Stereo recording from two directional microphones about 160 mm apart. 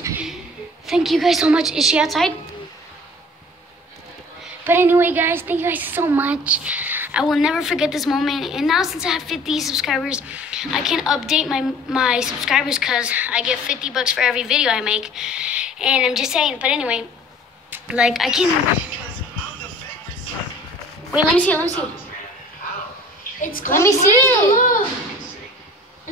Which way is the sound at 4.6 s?
15° right (ahead or behind).